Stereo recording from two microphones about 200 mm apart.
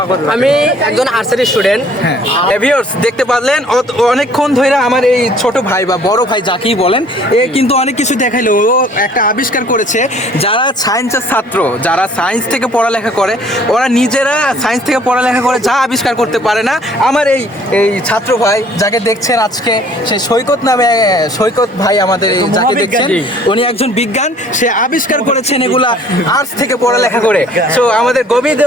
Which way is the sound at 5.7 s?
20° left (ahead or behind).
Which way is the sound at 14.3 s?
5° left (ahead or behind).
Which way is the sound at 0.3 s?
5° right (ahead or behind).